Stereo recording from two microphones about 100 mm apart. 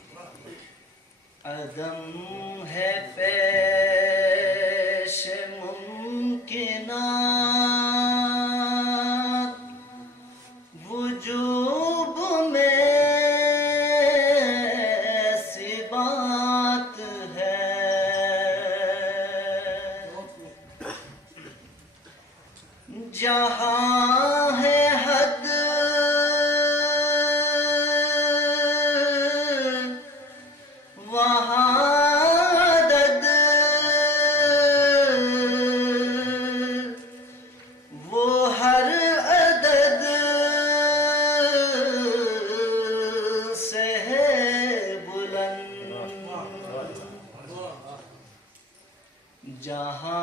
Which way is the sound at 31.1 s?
25° left (ahead or behind).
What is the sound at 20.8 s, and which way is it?
Music, 10° left (ahead or behind).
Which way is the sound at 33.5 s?
25° left (ahead or behind).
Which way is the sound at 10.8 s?
25° left (ahead or behind).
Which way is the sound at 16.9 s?
25° left (ahead or behind).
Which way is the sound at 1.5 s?
25° left (ahead or behind).